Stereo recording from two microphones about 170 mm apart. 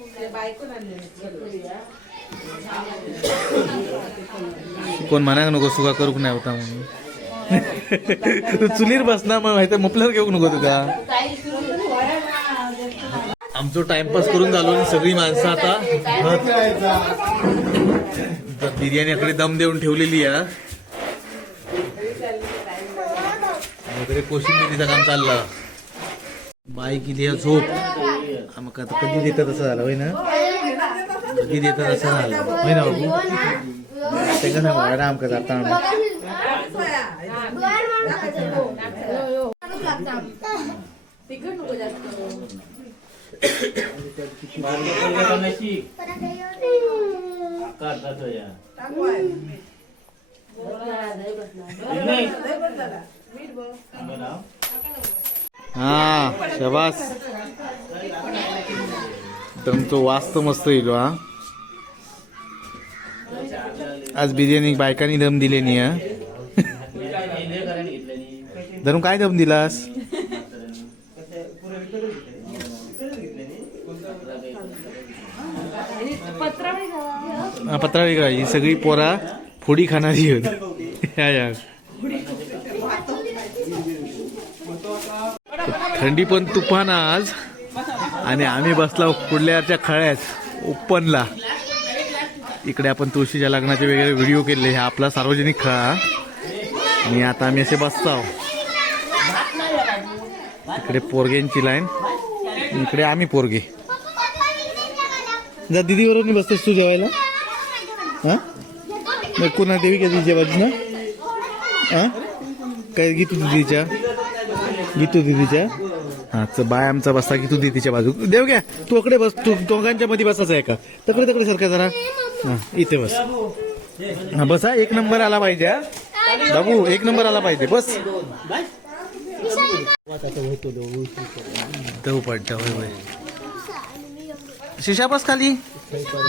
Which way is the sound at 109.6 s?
45° left (ahead or behind).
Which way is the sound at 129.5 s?
30° left (ahead or behind).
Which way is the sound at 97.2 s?
15° left (ahead or behind).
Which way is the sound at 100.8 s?
10° left (ahead or behind).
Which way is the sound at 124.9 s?
10° left (ahead or behind).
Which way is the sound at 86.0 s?
5° left (ahead or behind).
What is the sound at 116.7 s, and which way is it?
A man's voice, 20° left (ahead or behind).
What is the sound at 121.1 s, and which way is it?
Speech, 50° left (ahead or behind).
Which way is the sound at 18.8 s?
Centre (ahead or behind).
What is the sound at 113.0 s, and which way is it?
A child's voice, 45° left (ahead or behind).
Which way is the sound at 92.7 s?
10° left (ahead or behind).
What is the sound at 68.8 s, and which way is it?
A man's voice, 15° left (ahead or behind).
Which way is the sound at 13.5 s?
5° left (ahead or behind).